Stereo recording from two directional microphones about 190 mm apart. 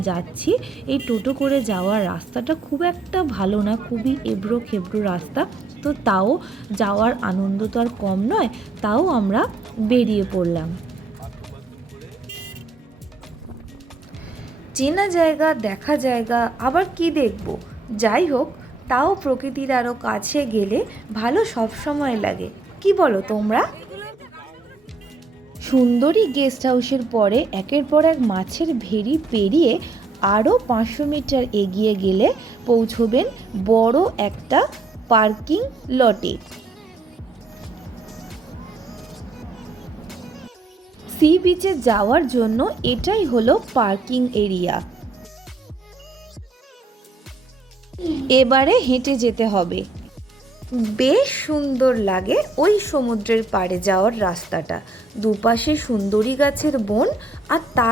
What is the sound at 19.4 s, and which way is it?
A woman's voice, 10° right (ahead or behind).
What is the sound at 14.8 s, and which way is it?
A woman's voice, 5° right (ahead or behind).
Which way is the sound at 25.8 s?
20° right (ahead or behind).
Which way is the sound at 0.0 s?
5° right (ahead or behind).